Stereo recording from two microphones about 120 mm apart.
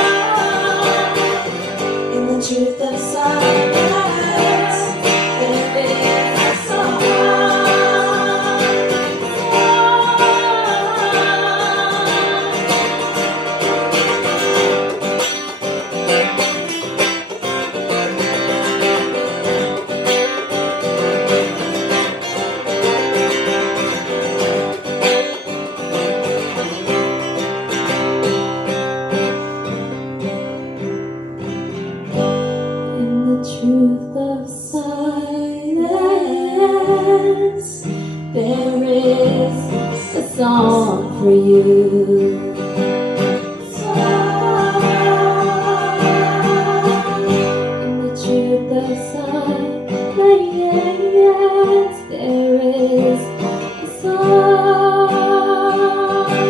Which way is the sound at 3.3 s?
50° right (ahead or behind).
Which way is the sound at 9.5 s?
45° right (ahead or behind).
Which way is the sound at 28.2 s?
45° right (ahead or behind).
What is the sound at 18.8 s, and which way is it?
Music, 45° right (ahead or behind).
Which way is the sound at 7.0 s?
45° right (ahead or behind).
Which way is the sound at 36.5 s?
45° right (ahead or behind).